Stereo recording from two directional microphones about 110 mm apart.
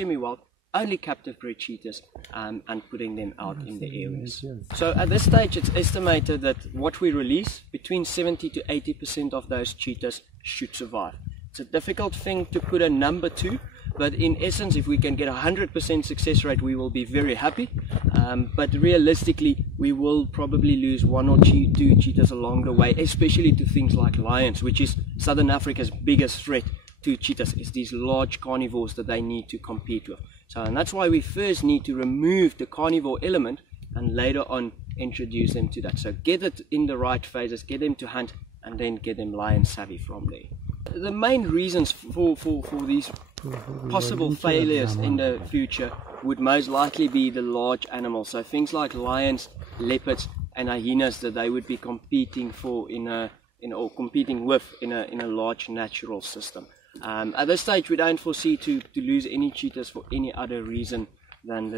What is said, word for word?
semi-wild, only captive bred cheetahs um, and putting them out in the areas. So at this stage it's estimated that what we release, between seventy to eighty percent of those cheetahs should survive. It's a difficult thing to put a number to, but in essence if we can get a one hundred percent success rate we will be very happy, um, but realistically we will probably lose one or two cheetahs along the way, especially to things like lions, which is Southern Africa's biggest threat to cheetahs, is these large carnivores that they need to compete with. So, and that's why we first need to remove the carnivore element and later on introduce them to that. So get it in the right phases, get them to hunt, and then get them lion savvy from there. The main reasons for, for, for these possible failures in the future would most likely be the large animals. So things like lions, leopards and hyenas that they would be competing for in a, in, or competing with in a, in a large natural system. Um, at this stage we don't foresee to, to lose any cheetahs for any other reason than the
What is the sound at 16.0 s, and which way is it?
Speech, 15° left (ahead or behind).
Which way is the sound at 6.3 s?
30° left (ahead or behind).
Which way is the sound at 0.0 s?
30° left (ahead or behind).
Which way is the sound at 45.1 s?
25° left (ahead or behind).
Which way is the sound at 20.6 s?
25° left (ahead or behind).